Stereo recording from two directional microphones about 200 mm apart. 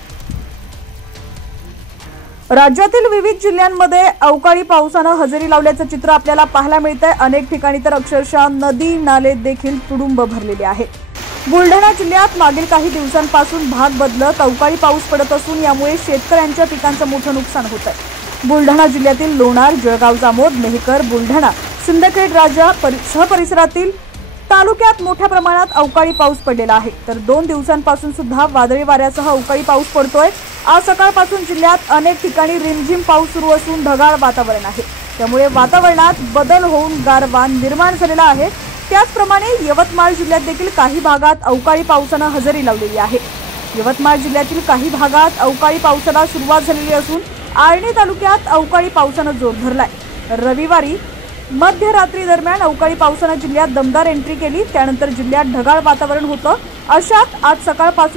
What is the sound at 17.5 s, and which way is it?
Speech, 15° right (ahead or behind).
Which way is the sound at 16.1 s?
15° right (ahead or behind).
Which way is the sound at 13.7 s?
15° right (ahead or behind).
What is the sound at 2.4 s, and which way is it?
Speech, 15° right (ahead or behind).